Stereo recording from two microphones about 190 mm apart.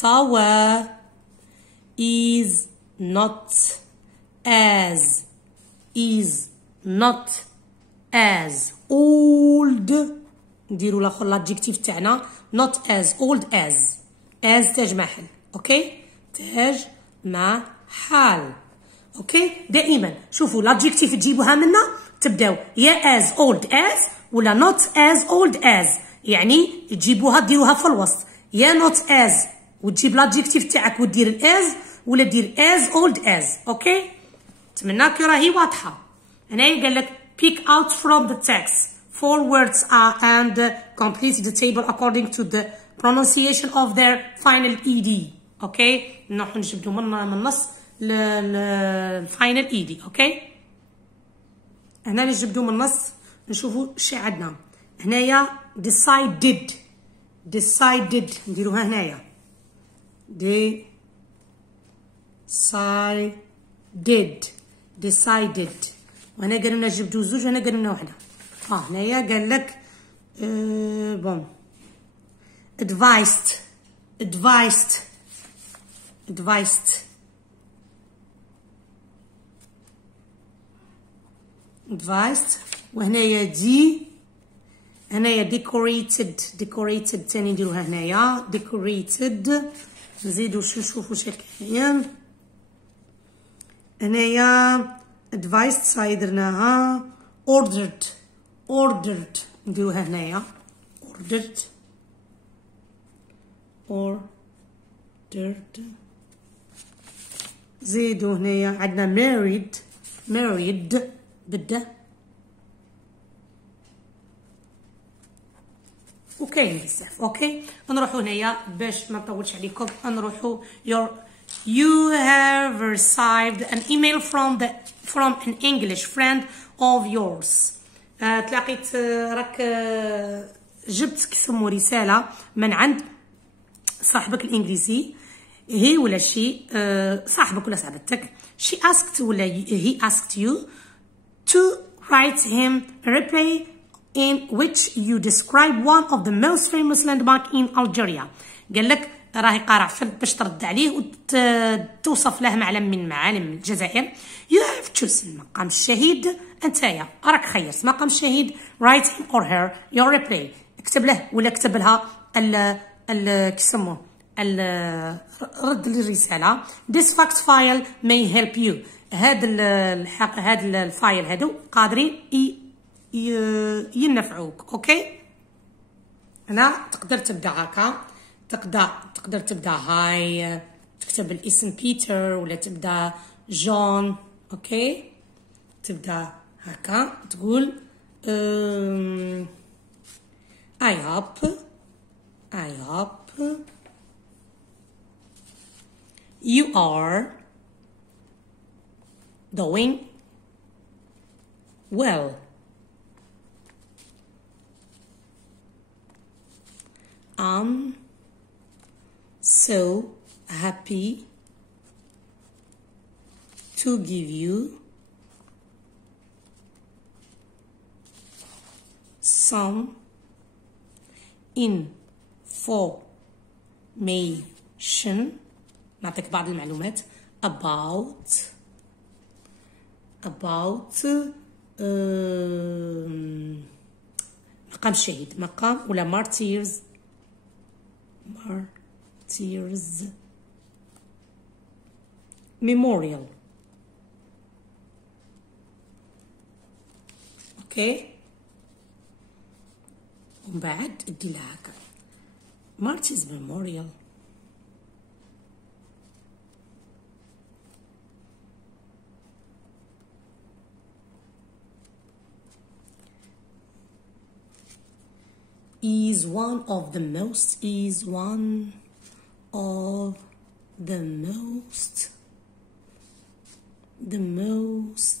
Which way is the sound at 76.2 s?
20° left (ahead or behind).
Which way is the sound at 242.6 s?
30° left (ahead or behind).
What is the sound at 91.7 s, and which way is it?
Speech, 20° left (ahead or behind).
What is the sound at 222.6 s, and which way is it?
A woman's voice, 30° left (ahead or behind).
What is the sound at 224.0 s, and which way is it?
A woman's voice, 30° left (ahead or behind).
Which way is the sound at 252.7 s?
25° left (ahead or behind).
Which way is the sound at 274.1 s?
40° left (ahead or behind).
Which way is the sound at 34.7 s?
Centre (ahead or behind).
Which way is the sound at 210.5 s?
35° left (ahead or behind).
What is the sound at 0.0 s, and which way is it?
A woman's voice, 30° left (ahead or behind).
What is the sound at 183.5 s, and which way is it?
A woman's voice, 25° left (ahead or behind).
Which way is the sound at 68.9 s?
20° left (ahead or behind).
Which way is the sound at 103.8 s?
30° left (ahead or behind).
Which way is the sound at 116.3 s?
15° left (ahead or behind).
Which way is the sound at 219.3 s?
30° left (ahead or behind).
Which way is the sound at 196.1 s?
35° left (ahead or behind).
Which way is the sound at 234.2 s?
35° left (ahead or behind).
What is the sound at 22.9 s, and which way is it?
A woman's voice, 15° left (ahead or behind).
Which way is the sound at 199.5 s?
35° left (ahead or behind).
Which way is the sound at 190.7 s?
30° left (ahead or behind).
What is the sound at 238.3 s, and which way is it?
Speech, 30° left (ahead or behind).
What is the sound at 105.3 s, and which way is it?
Speech, 30° left (ahead or behind).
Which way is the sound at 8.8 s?
25° left (ahead or behind).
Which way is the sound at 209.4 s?
35° left (ahead or behind).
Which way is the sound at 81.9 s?
25° left (ahead or behind).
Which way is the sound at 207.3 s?
35° left (ahead or behind).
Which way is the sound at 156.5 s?
Centre (ahead or behind).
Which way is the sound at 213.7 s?
35° left (ahead or behind).